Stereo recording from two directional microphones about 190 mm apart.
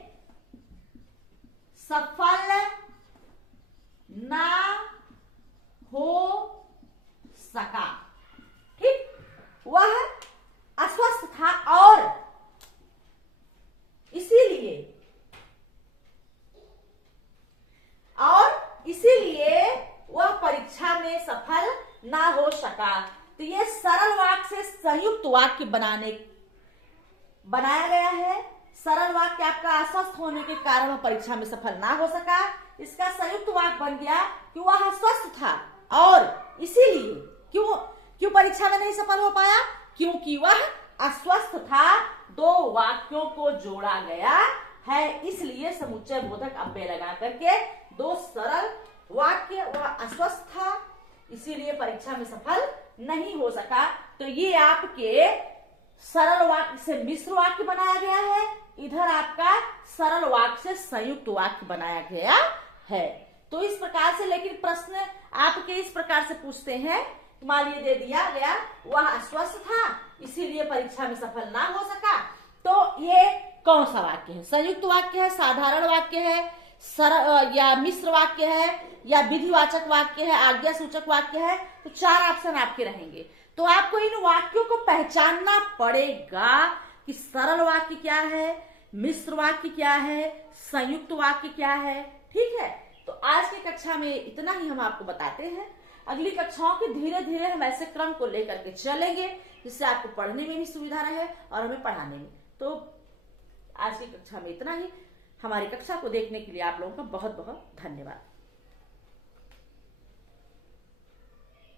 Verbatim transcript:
सफल ना हो सका। ठीक, वह अस्वस्थ था और इसीलिए और इसीलिए वह परीक्षा में सफल ना हो सका। तो ये सरल वाक्य से संयुक्त वाक्य बनाने बनाया गया है। सरल वाक्य आपका अस्वस्थ होने के कारण वह परीक्षा में सफल ना हो सका। इसका संयुक्त वाक्य बन गया कि वह अस्वस्थ था और इसीलिए क्यों क्यों परीक्षा में नहीं सफल हो पाया, क्योंकि वह अस्वस्थ था। दो वाक्यों को जोड़ा गया है, इसलिए समुच्चय बोधक अव्यय लगा करके दो सरल वाक्य, वह अस्वस्थ था इसीलिए परीक्षा में सफल नहीं हो सका। तो ये आपके सरल वाक्य से मिश्र वाक्य बनाया गया है, इधर आपका सरल वाक्य से संयुक्त वाक्य बनाया गया है। तो इस प्रकार से, लेकिन प्रश्न आपके इस प्रकार से पूछते हैं, मान लीजिए दे दिया गया वह अस्वस्थ था इसीलिए परीक्षा में सफल ना हो सका, तो ये कौन सा वाक्य है? संयुक्त वाक्य है, साधारण वाक्य है, सरल या मिश्र वाक्य है, या विधिवाचक वाक्य है, आज्ञा सूचक वाक्य है? तो चार ऑप्शन आपके रहेंगे। तो आपको इन वाक्यों को पहचानना पड़ेगा कि सरल वाक्य क्या है, मिश्र वाक्य क्या है, संयुक्त वाक्य क्या है। ठीक है, तो आज की कक्षा में इतना ही हम आपको बताते हैं। अगली कक्षाओं के धीरे धीरे हम ऐसे क्रम को लेकर के चलेंगे जिससे आपको पढ़ने में भी सुविधा रहे और हमें पढ़ाने में। तो आज की कक्षा में इतना ही। हमारी कक्षा को देखने के लिए आप लोगों का बहुत बहुत धन्यवाद।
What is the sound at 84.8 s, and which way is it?
A woman's voice, 20° right (ahead or behind).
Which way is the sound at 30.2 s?
20° right (ahead or behind).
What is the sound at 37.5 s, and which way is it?
A woman's voice, 20° right (ahead or behind).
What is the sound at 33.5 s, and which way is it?
A woman's voice, 15° right (ahead or behind).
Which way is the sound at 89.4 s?
10° right (ahead or behind).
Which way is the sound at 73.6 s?
25° right (ahead or behind).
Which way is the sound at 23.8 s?
15° right (ahead or behind).